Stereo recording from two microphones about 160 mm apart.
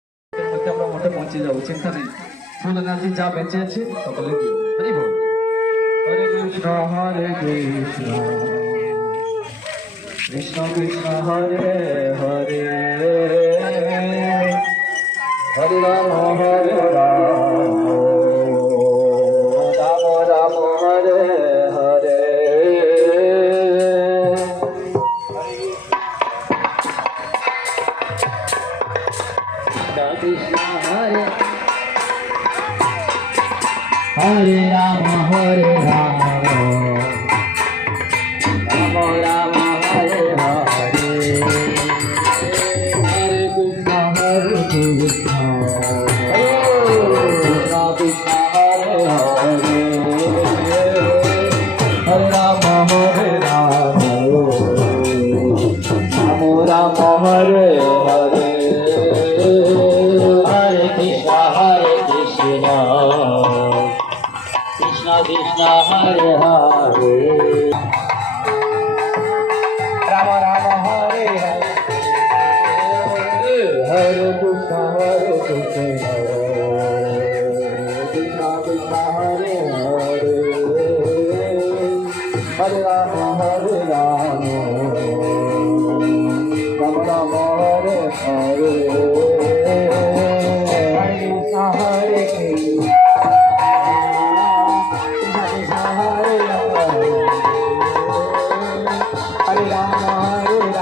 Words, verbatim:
আমরা মঠে পৌঁছে যাবো, চিন্তা নেই। ফুলনাথজি যা বেঁচে আছে সকলে দিও। হরি বল। হরে কৃষ্ণ হরে কৃষ্ণ কৃষ্ণ কৃষ্ণ হরে হরে হরে রাম হরে রাম রাম রাম হরে হরে। কৃষ্ণ হরে হরে রাম হরে রাম রাম রাম হরে হরে হরে কৃষ্ণ হরে কৃষ্ণ কৃষ্ণ কৃষ্ণ হরে হরে হরে রাম হরে রাম রাম রাম হরে হরে হরে কৃষ্ণ হরে কৃষ্ণ কৃষ্ণ কৃষ্ণ হরে হরে রাম রাম হরে হরে হরে কৃষ্ণ হরে কৃষ্ণ কৃষ্ণ কৃষ্ণ হরে হরে হরে রাম হরে রাম রাম রাম হরে হরে হরে কৃষ্ণ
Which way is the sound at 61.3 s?
30° left (ahead or behind).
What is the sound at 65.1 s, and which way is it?
Speech, 40° left (ahead or behind).